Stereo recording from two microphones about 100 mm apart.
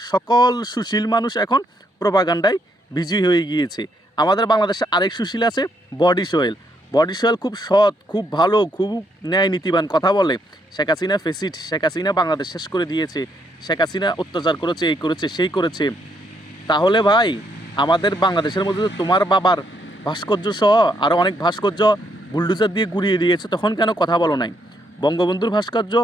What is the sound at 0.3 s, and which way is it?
Speech, 45° left (ahead or behind).